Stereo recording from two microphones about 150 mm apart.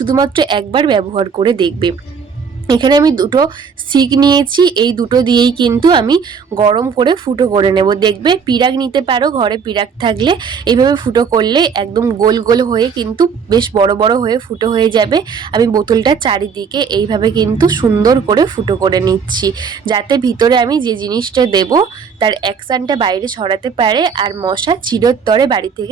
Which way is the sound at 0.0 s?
30° right (ahead or behind).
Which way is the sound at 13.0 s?
30° right (ahead or behind).